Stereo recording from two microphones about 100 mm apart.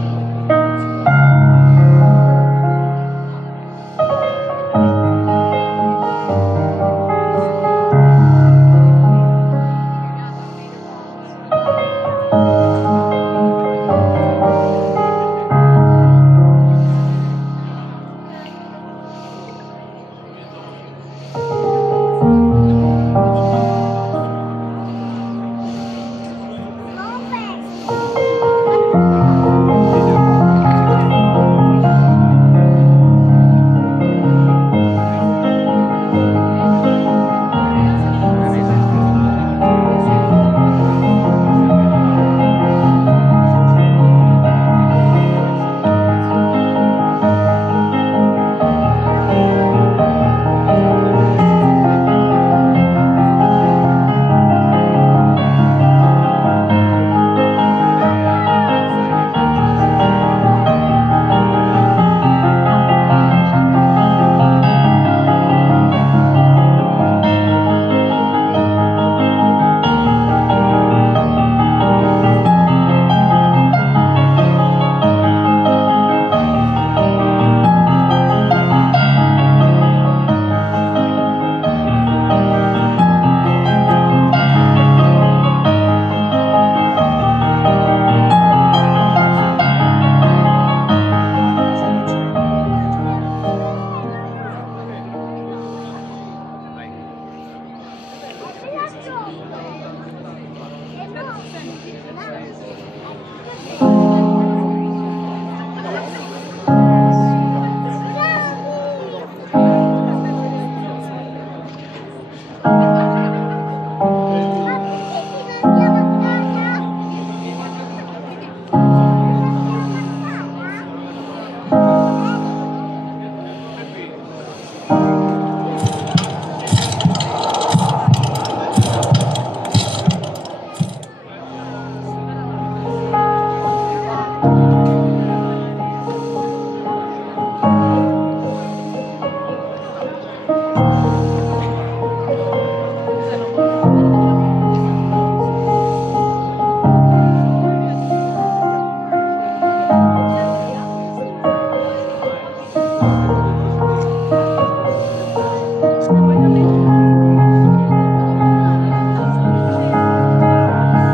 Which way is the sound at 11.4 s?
5° left (ahead or behind).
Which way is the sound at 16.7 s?
Centre (ahead or behind).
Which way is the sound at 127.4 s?
60° right (ahead or behind).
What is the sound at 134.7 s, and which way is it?
Music, 10° right (ahead or behind).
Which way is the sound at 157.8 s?
5° left (ahead or behind).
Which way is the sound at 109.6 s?
15° right (ahead or behind).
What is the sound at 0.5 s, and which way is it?
Music, 5° right (ahead or behind).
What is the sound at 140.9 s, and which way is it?
Music, 20° right (ahead or behind).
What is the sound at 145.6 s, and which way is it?
Music, 20° right (ahead or behind).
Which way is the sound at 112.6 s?
40° right (ahead or behind).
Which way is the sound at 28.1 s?
40° right (ahead or behind).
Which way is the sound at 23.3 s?
Centre (ahead or behind).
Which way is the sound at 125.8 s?
60° right (ahead or behind).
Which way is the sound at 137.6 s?
45° right (ahead or behind).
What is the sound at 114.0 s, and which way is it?
Music, 15° right (ahead or behind).